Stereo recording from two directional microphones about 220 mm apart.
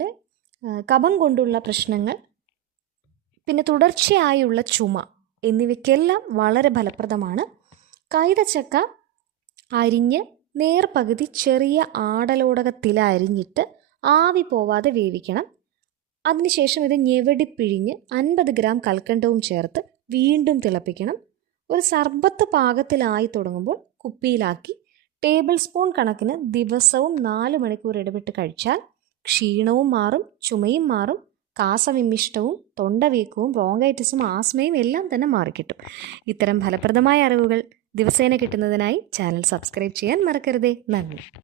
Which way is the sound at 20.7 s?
45° right (ahead or behind).